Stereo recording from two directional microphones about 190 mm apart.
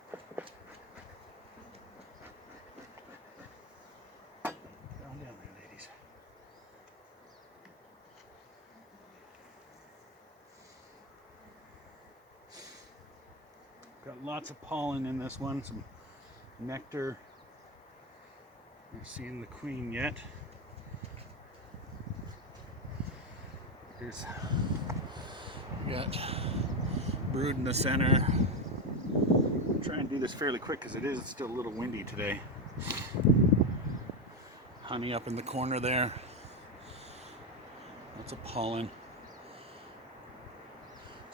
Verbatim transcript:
Down there, ladies. Got lots of pollen in this one, some nectar. Not seeing the queen yet. Here's got brood in the center. I'll try and do this fairly quick because it is still a little windy today. Honey up in the corner there. Lots of pollen.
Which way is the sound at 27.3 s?
35° right (ahead or behind).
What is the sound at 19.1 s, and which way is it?
Speech, 5° right (ahead or behind).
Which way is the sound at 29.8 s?
25° right (ahead or behind).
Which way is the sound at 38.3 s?
30° right (ahead or behind).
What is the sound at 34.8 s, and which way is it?
Speech, 30° right (ahead or behind).